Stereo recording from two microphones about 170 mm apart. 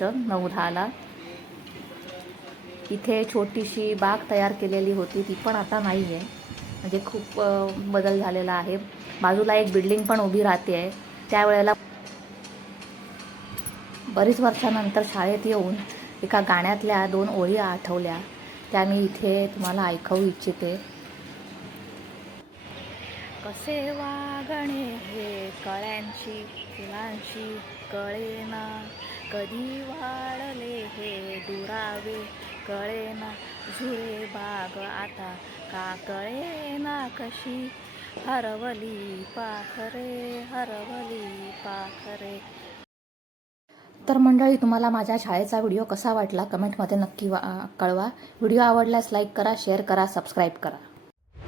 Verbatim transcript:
नऊ दहाला इथे छोटीशी बाग तयार केलेली होती, ती पण आता नाही आहे, म्हणजे खूप बदल झालेला आहे. बाजूला एक बिल्डिंग पण उभी राहते आहे. त्यावेळेला बरीच वर्षानंतर शाळेत येऊन एका गाण्यातल्या दोन ओळी आठवल्या, त्या मी इथे तुम्हाला ऐकवू इच्छिते. कसे वागणे हे कळ्यांशी फुलांशी कळेना, कधी वाढले हे दुरावे कळेना, झुळे बाग आता का कळेना कशी, हरवली पाखरे हरवली पाखरे. तर मंडळी, तुम्हाला माझ्या शाळेचा व्हिडिओ कसा वाटला कमेंटमध्ये नक्की कळवा. व्हिडिओ आवडल्यास लाईक करा, शेअर करा, सबस्क्राईब करा.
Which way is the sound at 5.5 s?
30° right (ahead or behind).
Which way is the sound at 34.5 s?
5° left (ahead or behind).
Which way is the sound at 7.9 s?
15° right (ahead or behind).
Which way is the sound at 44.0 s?
25° right (ahead or behind).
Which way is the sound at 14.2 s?
15° right (ahead or behind).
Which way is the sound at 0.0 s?
10° right (ahead or behind).